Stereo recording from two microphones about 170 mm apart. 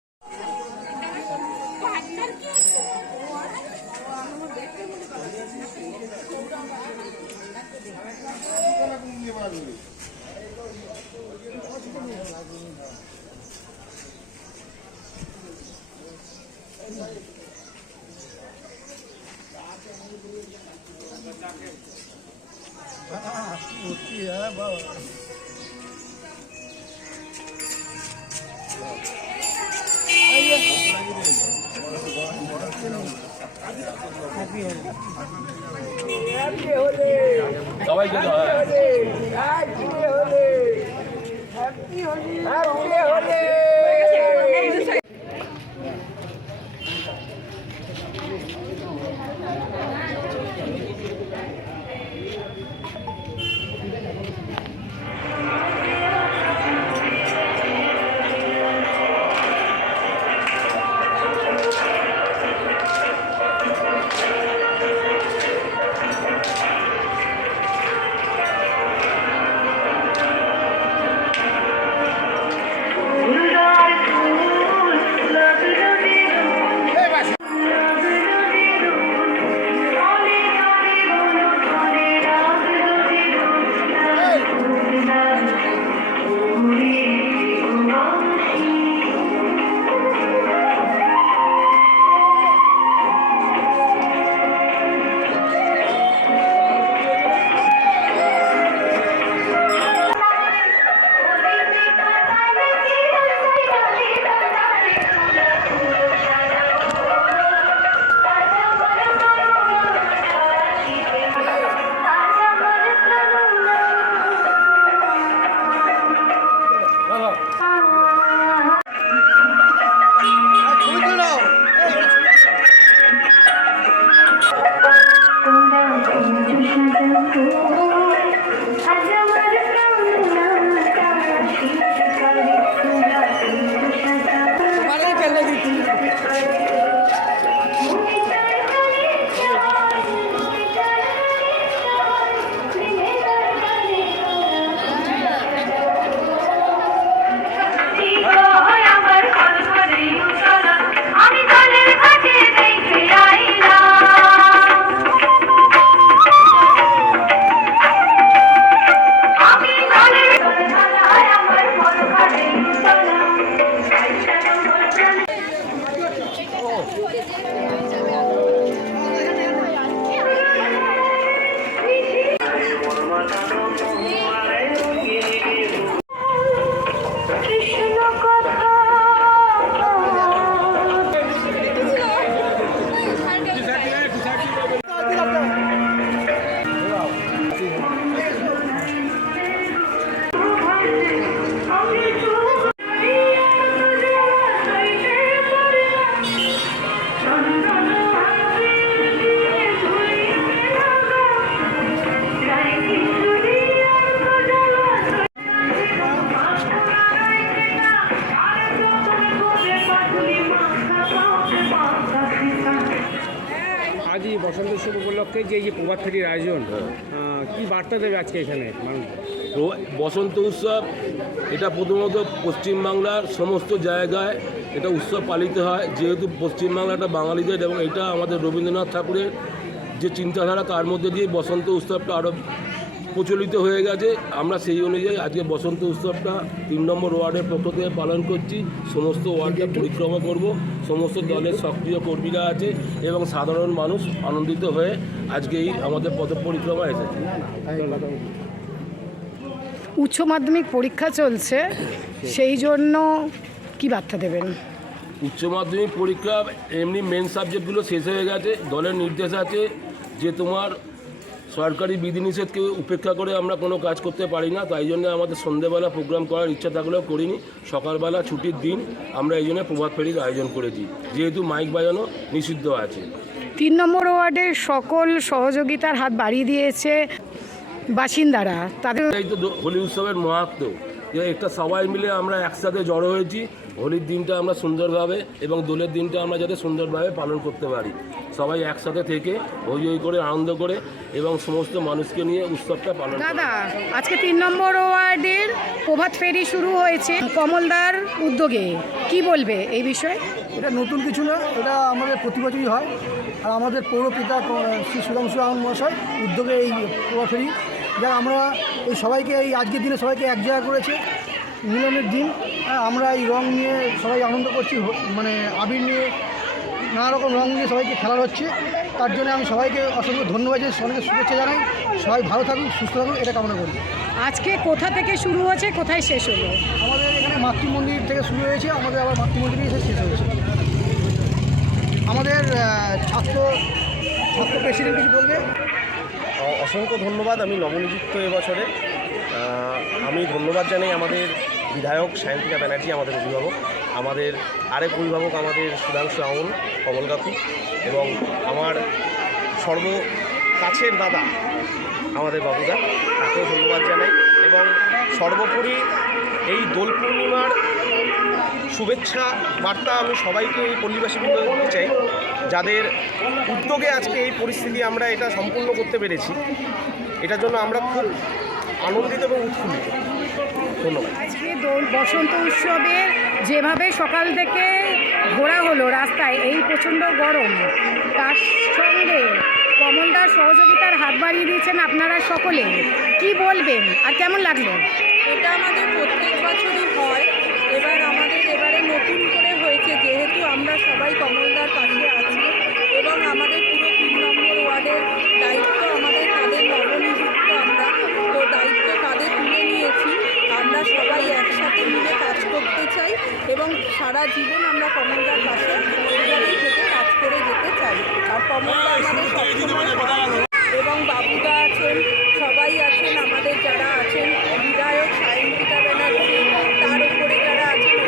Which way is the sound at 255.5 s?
5° left (ahead or behind).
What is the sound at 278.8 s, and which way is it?
A man's voice, centre (ahead or behind).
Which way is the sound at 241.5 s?
35° left (ahead or behind).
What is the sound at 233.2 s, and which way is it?
A man's voice, 5° left (ahead or behind).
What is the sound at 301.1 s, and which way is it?
A man's voice, 40° left (ahead or behind).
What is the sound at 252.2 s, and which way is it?
Speech, centre (ahead or behind).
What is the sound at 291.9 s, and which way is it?
A woman's voice, 5° right (ahead or behind).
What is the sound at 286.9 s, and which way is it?
A man's voice, 20° left (ahead or behind).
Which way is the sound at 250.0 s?
5° left (ahead or behind).